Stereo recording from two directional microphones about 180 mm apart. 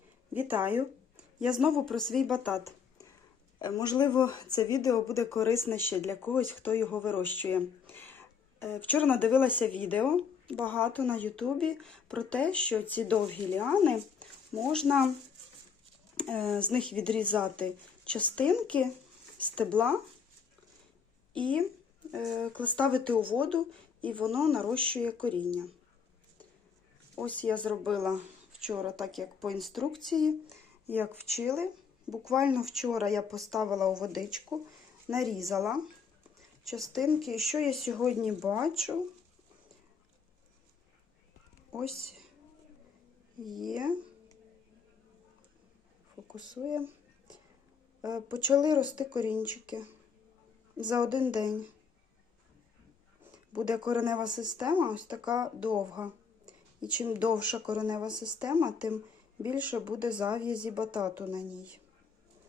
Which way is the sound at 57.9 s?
25° right (ahead or behind).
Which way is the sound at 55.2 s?
20° right (ahead or behind).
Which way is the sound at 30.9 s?
10° right (ahead or behind).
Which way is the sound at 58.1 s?
5° right (ahead or behind).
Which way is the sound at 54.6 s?
10° right (ahead or behind).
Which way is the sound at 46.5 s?
10° right (ahead or behind).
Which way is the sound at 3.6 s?
25° left (ahead or behind).